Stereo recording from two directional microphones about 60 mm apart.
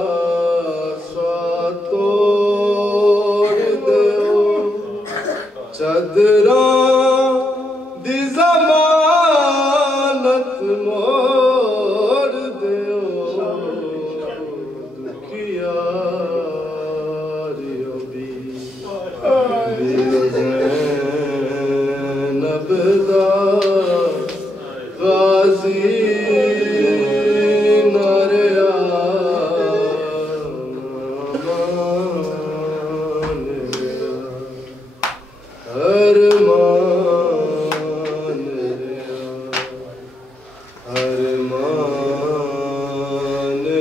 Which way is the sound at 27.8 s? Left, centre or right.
Centre.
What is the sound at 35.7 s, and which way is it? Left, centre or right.
Mantra, centre.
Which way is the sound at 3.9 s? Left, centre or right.
Centre.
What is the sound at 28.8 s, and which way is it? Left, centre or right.
Carnatic music, centre.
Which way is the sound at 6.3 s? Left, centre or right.
Centre.